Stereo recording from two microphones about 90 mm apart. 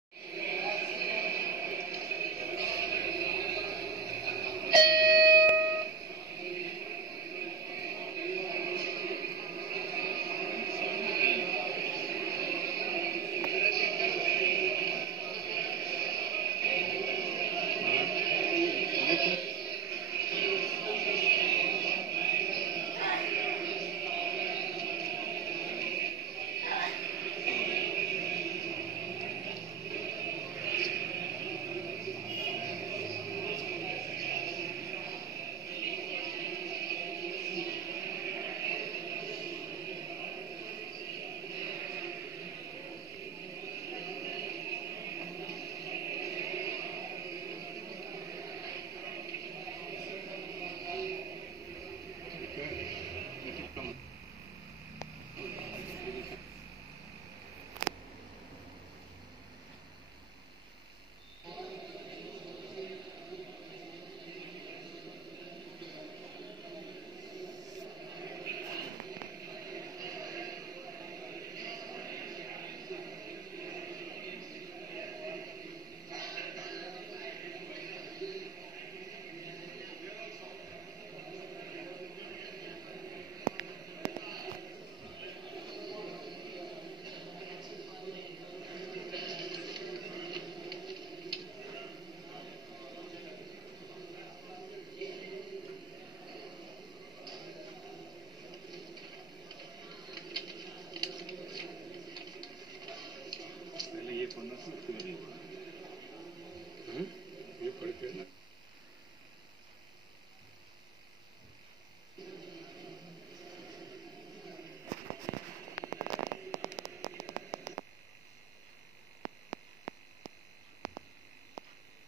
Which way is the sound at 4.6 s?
45° right (ahead or behind).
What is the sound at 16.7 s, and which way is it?
Music, 35° right (ahead or behind).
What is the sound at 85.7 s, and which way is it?
Music, 55° right (ahead or behind).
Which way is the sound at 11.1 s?
40° right (ahead or behind).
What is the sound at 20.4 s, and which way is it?
Music, 35° right (ahead or behind).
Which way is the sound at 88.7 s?
55° right (ahead or behind).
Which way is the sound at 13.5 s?
40° right (ahead or behind).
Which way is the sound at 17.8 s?
40° right (ahead or behind).